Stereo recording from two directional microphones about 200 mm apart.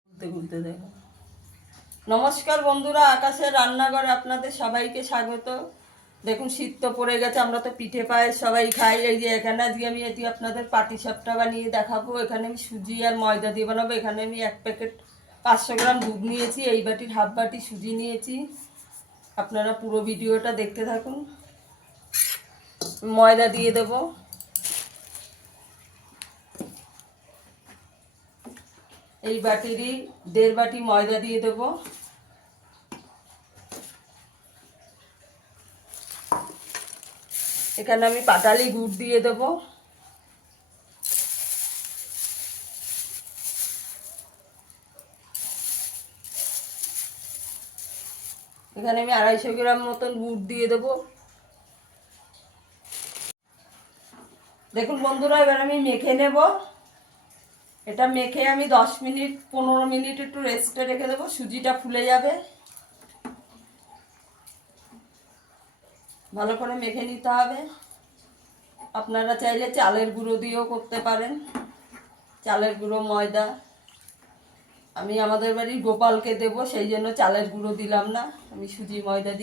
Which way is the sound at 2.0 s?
20° right (ahead or behind).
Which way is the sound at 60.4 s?
20° right (ahead or behind).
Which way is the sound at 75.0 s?
25° right (ahead or behind).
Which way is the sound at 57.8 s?
25° right (ahead or behind).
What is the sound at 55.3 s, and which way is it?
A woman's voice, 25° right (ahead or behind).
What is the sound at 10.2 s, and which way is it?
Speech, 20° right (ahead or behind).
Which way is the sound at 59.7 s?
25° right (ahead or behind).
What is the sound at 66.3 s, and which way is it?
Speech, 25° right (ahead or behind).